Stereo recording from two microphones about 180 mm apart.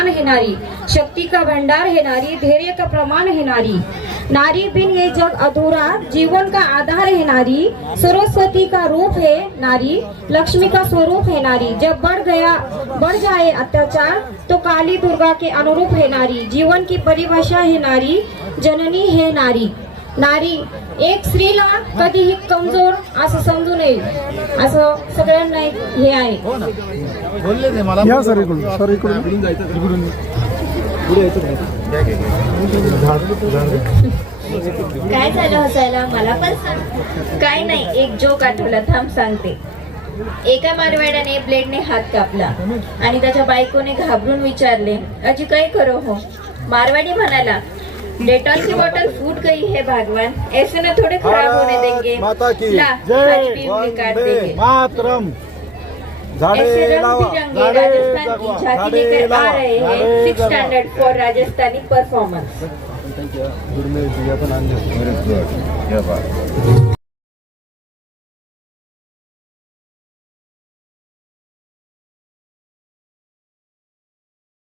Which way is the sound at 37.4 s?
60° right (ahead or behind).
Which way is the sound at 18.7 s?
80° right.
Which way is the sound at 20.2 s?
75° right (ahead or behind).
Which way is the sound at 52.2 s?
20° left (ahead or behind).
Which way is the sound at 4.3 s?
65° right (ahead or behind).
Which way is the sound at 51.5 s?
15° left (ahead or behind).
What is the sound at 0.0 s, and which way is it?
A woman's voice, 60° right (ahead or behind).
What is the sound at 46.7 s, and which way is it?
A woman's voice, 70° right (ahead or behind).